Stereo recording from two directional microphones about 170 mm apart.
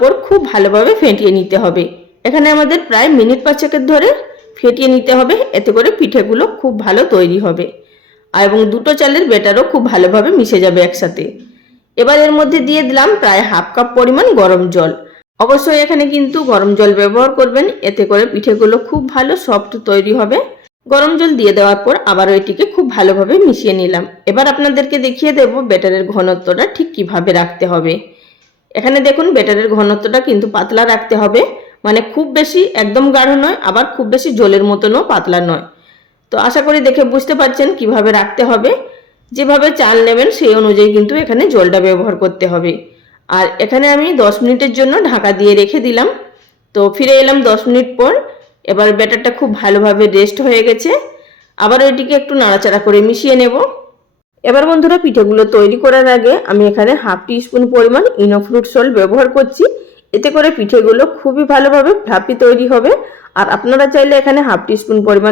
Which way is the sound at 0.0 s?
30° left (ahead or behind).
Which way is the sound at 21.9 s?
25° left (ahead or behind).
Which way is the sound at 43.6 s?
25° left (ahead or behind).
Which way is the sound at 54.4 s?
10° left (ahead or behind).